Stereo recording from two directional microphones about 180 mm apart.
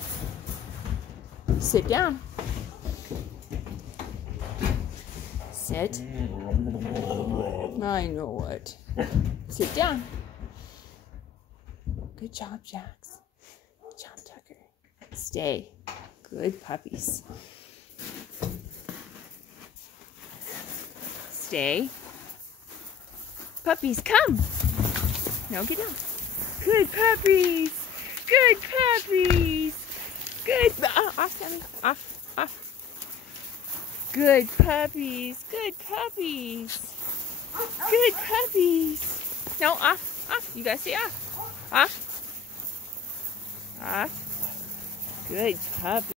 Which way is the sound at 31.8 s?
40° left (ahead or behind).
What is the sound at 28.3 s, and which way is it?
Speech, 20° right (ahead or behind).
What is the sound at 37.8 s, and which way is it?
Speech, centre (ahead or behind).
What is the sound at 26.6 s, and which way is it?
Speech, 15° right (ahead or behind).